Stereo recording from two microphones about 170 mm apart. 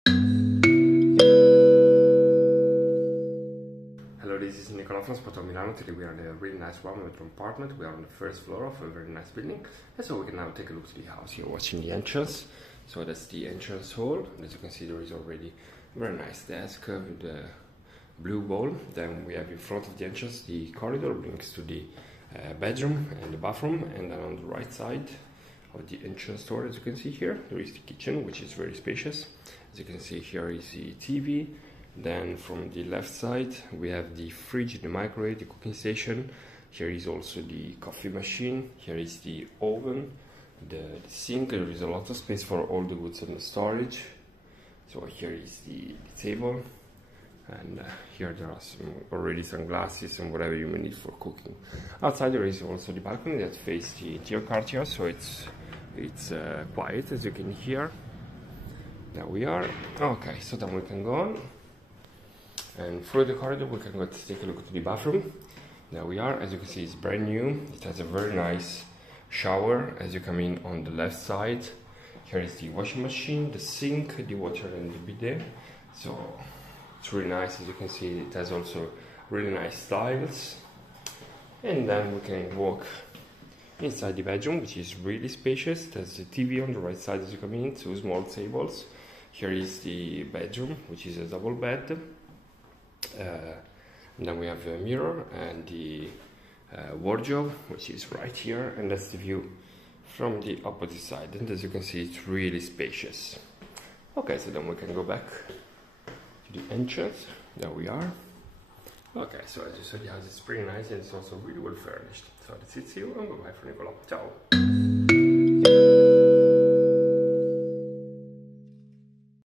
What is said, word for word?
Hello, this is Nicola from Spot on Milano. Today we are in a really nice one bedroom apartment. We are on the first floor of a very nice building. And so we can now take a look to the house. You're watching the entrance. So that's the entrance hall. And as you can see, there is already a very nice desk with the blue wall. Then we have in front of the entrance the corridor brings to the uh, bedroom and the bathroom. And then on the right side of the entrance door, as you can see here, there is the kitchen, which is very spacious. As you can see here is the T V. Then from the left side we have the fridge, the microwave, the cooking station. Here is also the coffee machine. Here is the oven, the, the sink. There is a lot of space for all the goods and the storage. So here is the, the table, and uh, here there are some, already some glasses and whatever you may need for cooking. Outside there is also the balcony that faces the interior courtyard, so it's it's uh, quiet, as you can hear. There we are. Okay, so then we can go on, and through the corridor we can go to take a look at the bathroom. There we are. As you can see, it's brand new. It has a very nice shower as you come in on the left side. Here is the washing machine, the sink, the water and the bidet. So it's really nice. As you can see, it has also really nice tiles. And then we can walk inside the bedroom, which is really spacious. There's a T V on the right side as you come in, two small tables. Here is the bedroom, which is a double bed. Uh, and then we have a mirror and the uh, wardrobe, which is right here. And that's the view from the opposite side. And as you can see, it's really spacious. Okay, so then we can go back to the entrance. There we are. Okay, so as you saw, the house is pretty nice and it's also really well furnished. So that's it, see you and bye-bye for Nicola. Ciao!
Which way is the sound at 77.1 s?
5° left (ahead or behind).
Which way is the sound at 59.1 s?
5° right (ahead or behind).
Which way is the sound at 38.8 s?
Centre (ahead or behind).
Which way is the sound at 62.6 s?
Centre (ahead or behind).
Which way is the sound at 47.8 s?
5° right (ahead or behind).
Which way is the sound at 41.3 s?
5° right (ahead or behind).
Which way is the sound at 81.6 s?
10° right (ahead or behind).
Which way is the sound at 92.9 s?
Centre (ahead or behind).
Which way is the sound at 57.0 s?
15° right (ahead or behind).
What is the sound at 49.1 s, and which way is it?
Speech, 10° right (ahead or behind).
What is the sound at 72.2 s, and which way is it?
Speech, centre (ahead or behind).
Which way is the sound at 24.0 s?
Centre (ahead or behind).